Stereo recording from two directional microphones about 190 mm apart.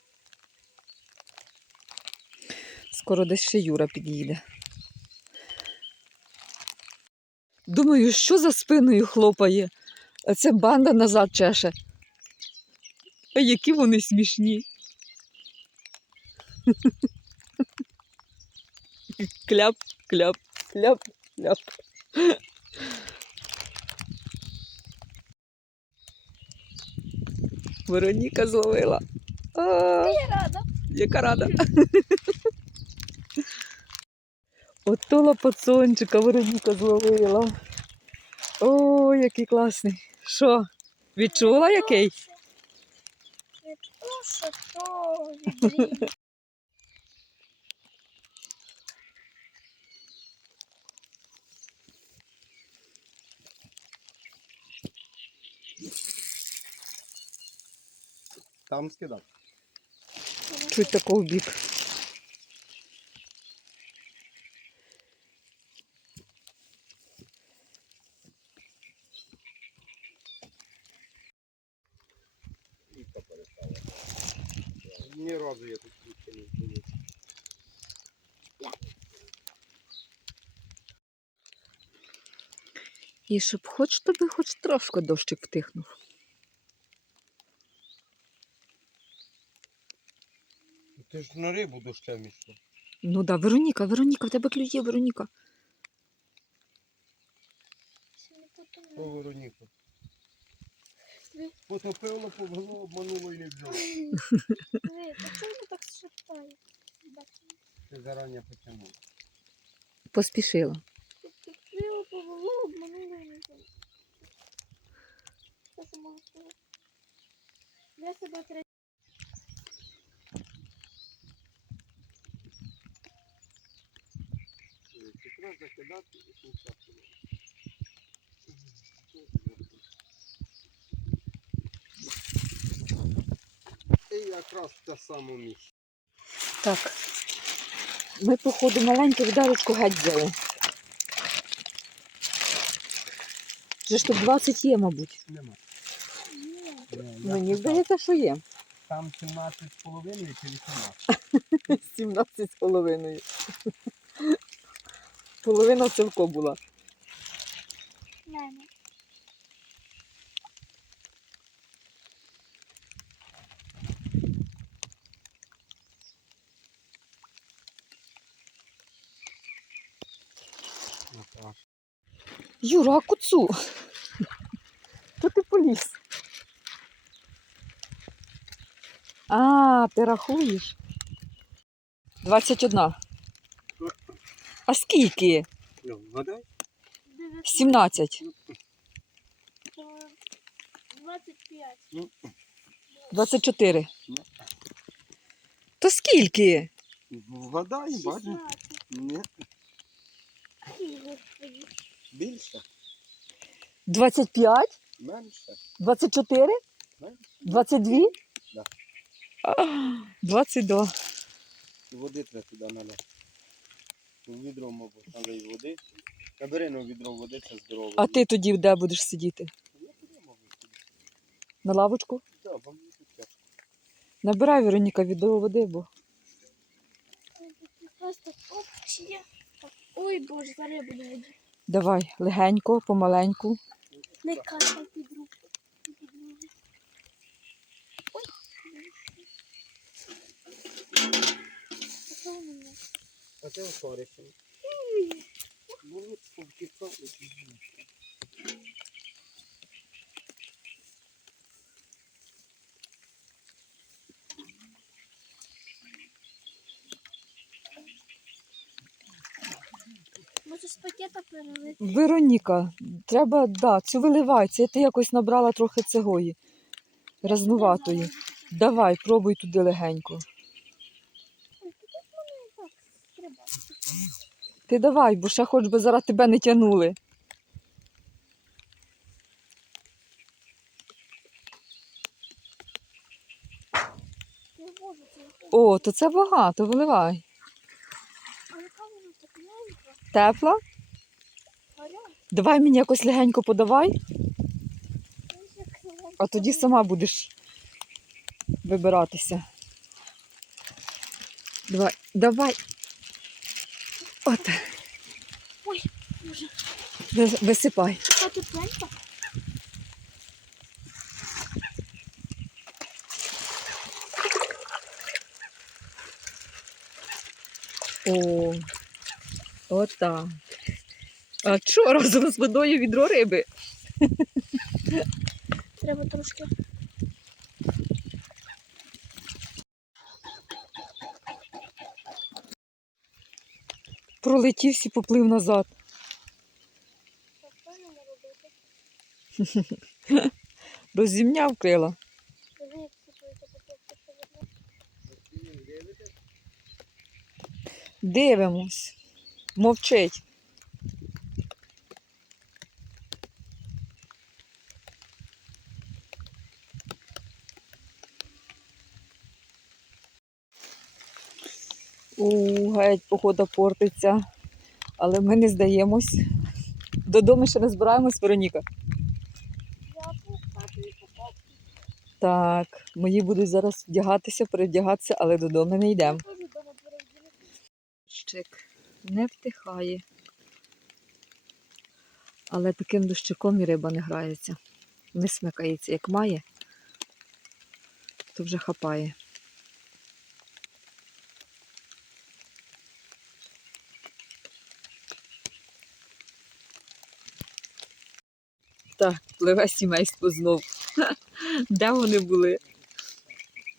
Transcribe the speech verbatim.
Скоро десь ще Юра під'їде. Думаю, що за спиною хлопає? А це банда назад чеше. А які вони смішні. Кляп, кляп, кляп, кляп. Вероніка зловила. А, я рада. Яка рада. Ото лапацончика Вероніка зловила. О, який класний. Що, відчула який? Не то, що то відрізно. Там скидав. Чуть такого бік. Ні разу я тут не здається. І щоб хоч тобі хоч трошки дощик втихнув. Ти ж на рибу дощем йшла. Ну да, Вероніка, Вероніка, в тебе клює, Вероніка. О, Вероніка. Потопило, повело, обмануло і не взяло. Ні, то чому так шептає? Ти зарані потягнула. Поспішила. Потопило, повело, обмануло і не взяло. Що ж можу сказати? Я себе третій. Треба закидати і кінця. І якраз в те саме місце. Так. Ми, походу, маленьку вдарочку геть взяли. Вже ж тут двадцять є, мабуть. Нема. Мені здається, що є. Там сімнадцять з половиною чи вісімнадцять? сімнадцять з половиною. Половина цілко була. Мене. Юра, а куцу? То ти поліз? А, ти рахуєш? двадцять одна. А скільки? сімнадцять. двадцять п'ять. двадцять чотири. То скільки? Вгадай, бачиш? Ні. Більше. двадцять п'ять? Менше. двадцять чотири? Менше. двадцять два? Так. двадцять два. Води треба туди наляти. У відро, мабуть, налий води. Набери на відро води, це здорово. А ти тоді де будеш сидіти? Я туди, мабуть, сидіти. На лавочку? Так, бо мені тут тяжко. Набирай, Вероніка, відро води, бо... Просто опчє. Ой, Боже, зараз я буду води. Давай, легенько, помаленьку. Не катай під руку. Ой. А у мене? А це оторися. Може, повтікав і пізніше. Може з пакета перелити? Вероніка, треба, да, цю виливай. Це ти якось набрала трохи цегої, разнуватої. Давай, пробуй туди легенько. Ти давай, бо ще хоч би зараз тебе не тягнули. О, то це багато, виливай. А яка вона тепленька? Тепла? Давай мені якось легенько подавай. А тоді сама будеш вибиратися. Давай, давай. От. Ой, Боже. Висипай. А тепленька? О, отак. А що, разом з водою відро риби? Треба трошки. Пролетівся і поплив назад. Розімняв крила. Дивимось. Мовчить. У, геть, похода портиться. Але ми не здаємось. Додому ще не збираємось, Вероніка? Так, мої будуть зараз вдягатися, перевдягатися, але додому не йдемо. Дощик не втихає. Але таким дощиком і риба не грається. Не смикається, як має, то вже хапає. Так, пливе сімейство знов. Де вони були?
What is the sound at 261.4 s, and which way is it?
Speech, 15° right (ahead or behind).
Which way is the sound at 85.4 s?
10° left (ahead or behind).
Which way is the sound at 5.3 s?
5° left (ahead or behind).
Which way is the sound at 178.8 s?
Centre (ahead or behind).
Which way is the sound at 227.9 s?
55° right (ahead or behind).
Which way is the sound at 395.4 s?
50° left (ahead or behind).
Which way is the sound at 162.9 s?
45° left (ahead or behind).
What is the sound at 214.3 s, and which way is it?
Speech, 45° right (ahead or behind).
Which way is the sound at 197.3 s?
10° right (ahead or behind).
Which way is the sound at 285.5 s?
5° right (ahead or behind).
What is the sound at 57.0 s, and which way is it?
Bird flight, 55° right (ahead or behind).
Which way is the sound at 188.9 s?
25° right (ahead or behind).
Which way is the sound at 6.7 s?
20° right (ahead or behind).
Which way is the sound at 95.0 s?
5° left (ahead or behind).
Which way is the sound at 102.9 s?
30° right (ahead or behind).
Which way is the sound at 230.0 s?
50° right (ahead or behind).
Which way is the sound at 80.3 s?
25° right (ahead or behind).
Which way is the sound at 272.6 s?
5° right (ahead or behind).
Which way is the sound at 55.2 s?
40° left (ahead or behind).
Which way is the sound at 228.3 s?
40° right (ahead or behind).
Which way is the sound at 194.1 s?
10° right (ahead or behind).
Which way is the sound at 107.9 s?
50° right (ahead or behind).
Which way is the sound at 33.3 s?
5° left (ahead or behind).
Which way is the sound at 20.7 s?
20° left (ahead or behind).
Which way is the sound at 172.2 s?
5° left (ahead or behind).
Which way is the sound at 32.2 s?
Centre (ahead or behind).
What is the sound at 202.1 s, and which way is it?
Speech, 40° right (ahead or behind).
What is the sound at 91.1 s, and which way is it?
Speech, 60° right (ahead or behind).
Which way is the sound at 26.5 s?
5° right (ahead or behind).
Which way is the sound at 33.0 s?
10° right (ahead or behind).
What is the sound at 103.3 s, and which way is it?
Speech, 60° right (ahead or behind).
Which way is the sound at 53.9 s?
40° left (ahead or behind).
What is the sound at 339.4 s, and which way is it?
Speech, 10° left (ahead or behind).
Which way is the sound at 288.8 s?
10° right (ahead or behind).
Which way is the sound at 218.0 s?
Centre (ahead or behind).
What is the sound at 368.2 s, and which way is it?
Speech, centre (ahead or behind).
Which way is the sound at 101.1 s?
60° right (ahead or behind).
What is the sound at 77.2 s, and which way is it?
Typing, 35° right (ahead or behind).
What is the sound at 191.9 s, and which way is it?
Speech, centre (ahead or behind).